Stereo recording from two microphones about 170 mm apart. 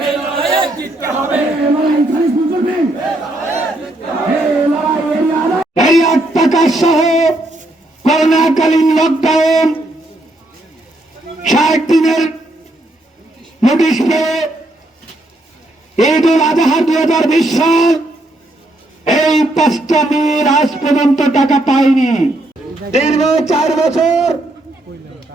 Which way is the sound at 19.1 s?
Centre (ahead or behind).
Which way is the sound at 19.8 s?
45° left (ahead or behind).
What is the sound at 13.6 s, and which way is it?
Speech, centre (ahead or behind).